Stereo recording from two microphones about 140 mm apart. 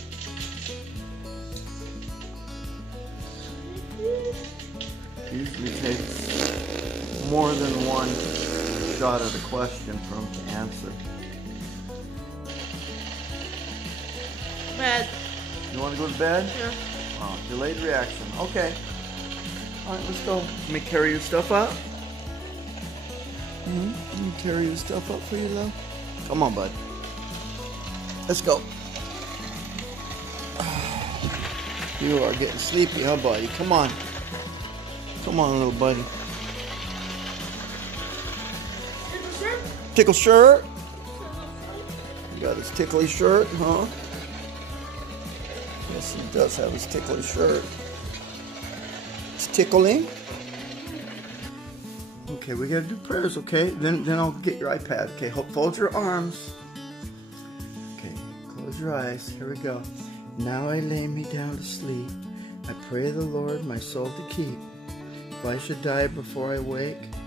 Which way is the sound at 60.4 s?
35° left (ahead or behind).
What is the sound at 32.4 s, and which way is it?
Speech, 30° right (ahead or behind).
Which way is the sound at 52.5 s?
30° left (ahead or behind).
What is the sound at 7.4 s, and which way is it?
Speech, centre (ahead or behind).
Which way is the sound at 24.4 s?
45° right (ahead or behind).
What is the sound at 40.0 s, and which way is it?
Speech, 85° right.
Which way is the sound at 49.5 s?
65° right (ahead or behind).